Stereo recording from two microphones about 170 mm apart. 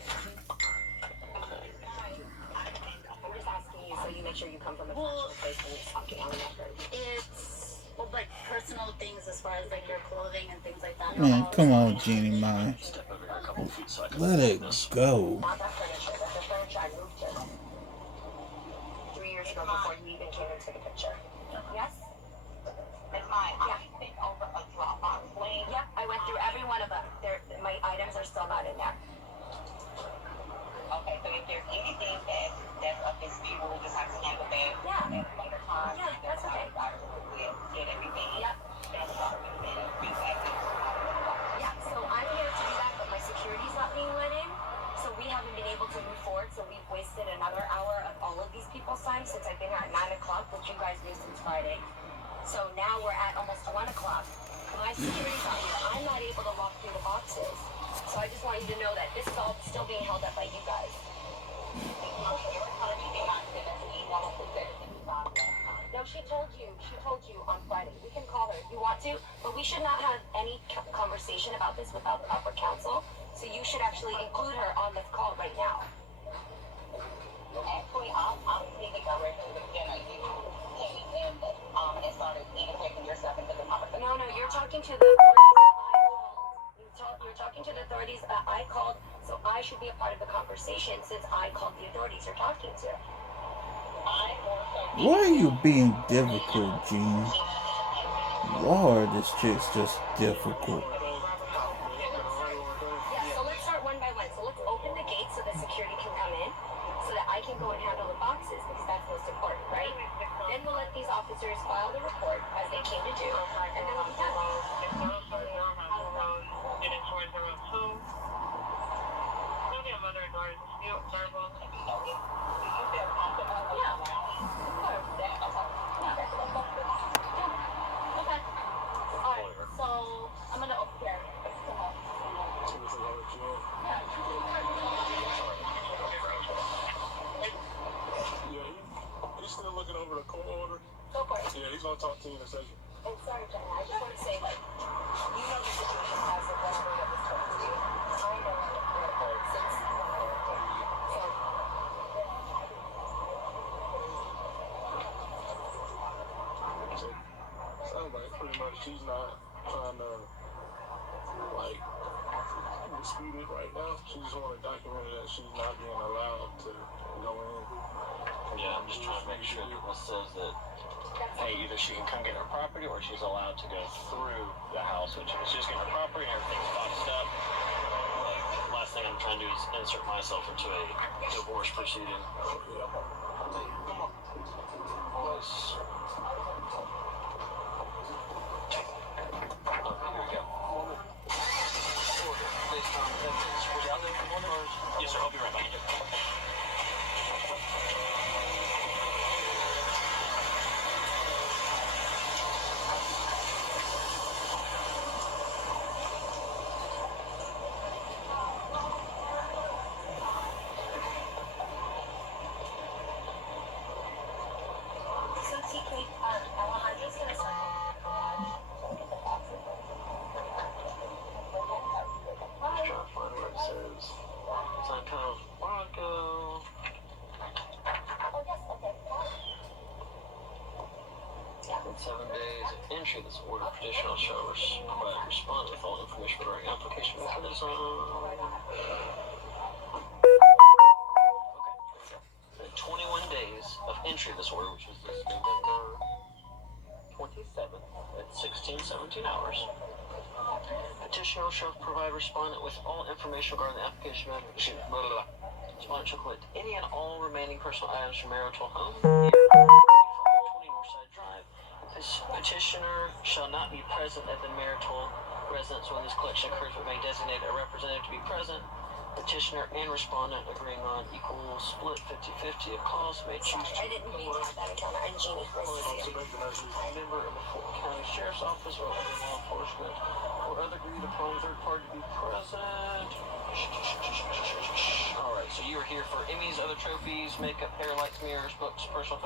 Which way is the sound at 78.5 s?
35° left (ahead or behind).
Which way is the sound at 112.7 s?
35° left (ahead or behind).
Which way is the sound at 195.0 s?
35° left (ahead or behind).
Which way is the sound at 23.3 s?
35° left (ahead or behind).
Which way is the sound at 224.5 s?
35° left (ahead or behind).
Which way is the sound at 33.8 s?
35° left (ahead or behind).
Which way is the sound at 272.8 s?
35° left (ahead or behind).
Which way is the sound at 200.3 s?
35° left (ahead or behind).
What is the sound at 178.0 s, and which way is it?
Radio, 35° left (ahead or behind).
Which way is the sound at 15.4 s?
35° left (ahead or behind).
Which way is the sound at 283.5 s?
35° left (ahead or behind).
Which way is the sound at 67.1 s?
35° left (ahead or behind).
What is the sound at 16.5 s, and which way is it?
Music, 40° left (ahead or behind).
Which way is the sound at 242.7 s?
35° left (ahead or behind).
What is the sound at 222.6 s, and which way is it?
Radio, 35° left (ahead or behind).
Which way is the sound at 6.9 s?
35° left (ahead or behind).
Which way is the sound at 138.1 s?
35° left (ahead or behind).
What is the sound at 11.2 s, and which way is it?
Speech, 45° right (ahead or behind).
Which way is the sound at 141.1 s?
35° left (ahead or behind).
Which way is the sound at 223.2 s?
30° left (ahead or behind).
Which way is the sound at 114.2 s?
35° left (ahead or behind).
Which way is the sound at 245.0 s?
35° left (ahead or behind).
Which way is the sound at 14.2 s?
35° right (ahead or behind).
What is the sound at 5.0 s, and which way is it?
A woman's voice, 35° left (ahead or behind).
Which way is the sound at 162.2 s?
35° left (ahead or behind).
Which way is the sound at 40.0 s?
35° left (ahead or behind).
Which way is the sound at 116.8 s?
35° left (ahead or behind).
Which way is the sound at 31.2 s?
35° left (ahead or behind).